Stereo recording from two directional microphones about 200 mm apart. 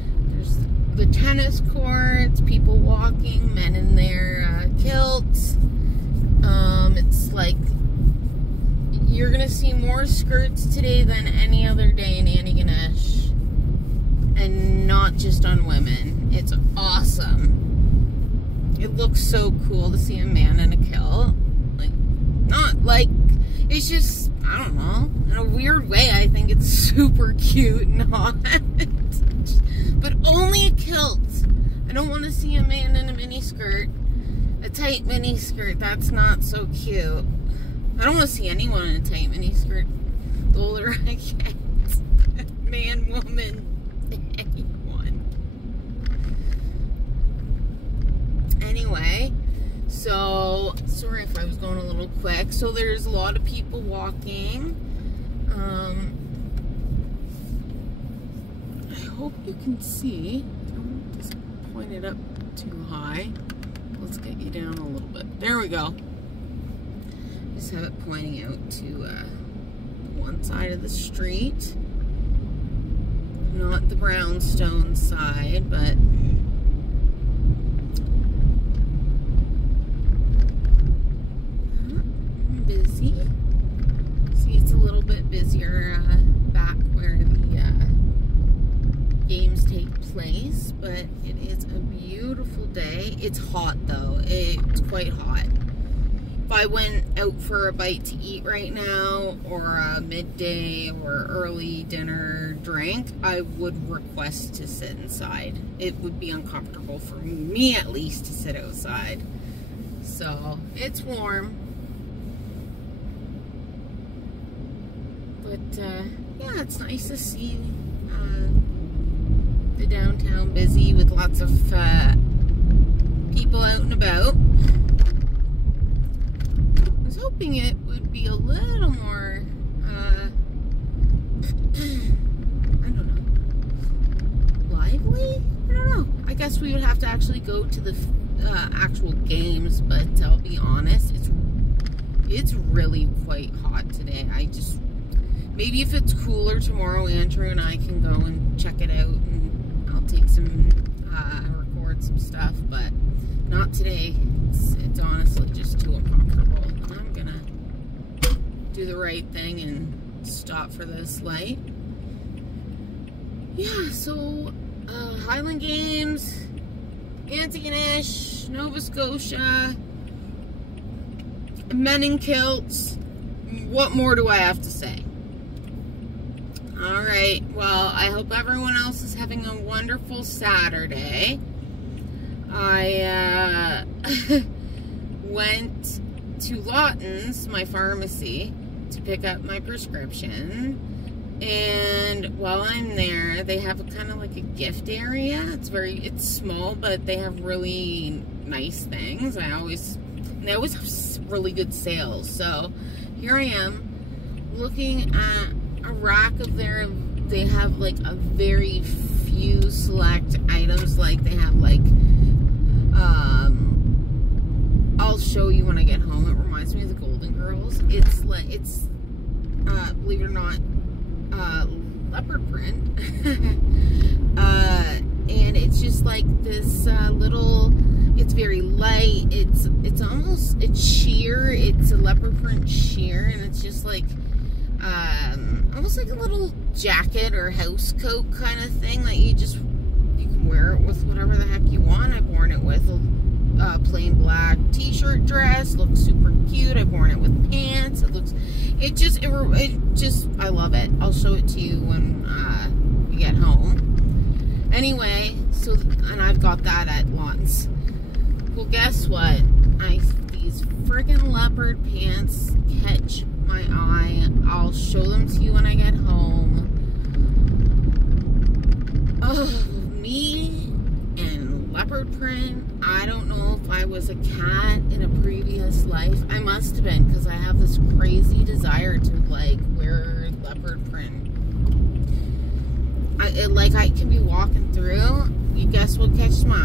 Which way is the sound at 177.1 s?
40° right (ahead or behind).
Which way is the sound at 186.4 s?
40° right (ahead or behind).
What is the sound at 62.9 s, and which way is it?
Speech, 35° right (ahead or behind).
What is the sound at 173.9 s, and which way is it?
Speech, 40° right (ahead or behind).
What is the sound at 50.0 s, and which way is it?
Speech, 50° right (ahead or behind).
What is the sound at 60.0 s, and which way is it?
Speech, 25° right (ahead or behind).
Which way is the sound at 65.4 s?
30° right (ahead or behind).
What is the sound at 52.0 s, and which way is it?
Speech, 50° right (ahead or behind).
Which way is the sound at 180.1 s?
40° right (ahead or behind).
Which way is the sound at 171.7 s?
35° right (ahead or behind).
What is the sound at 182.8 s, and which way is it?
Speech, 40° right (ahead or behind).